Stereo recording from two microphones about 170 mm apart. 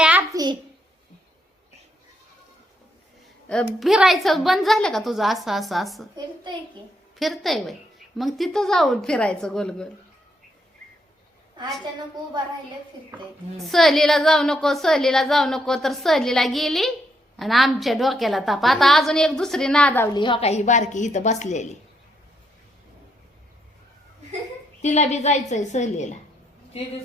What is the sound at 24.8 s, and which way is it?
A woman's voice, 45° left (ahead or behind).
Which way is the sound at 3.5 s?
Centre (ahead or behind).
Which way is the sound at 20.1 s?
30° left (ahead or behind).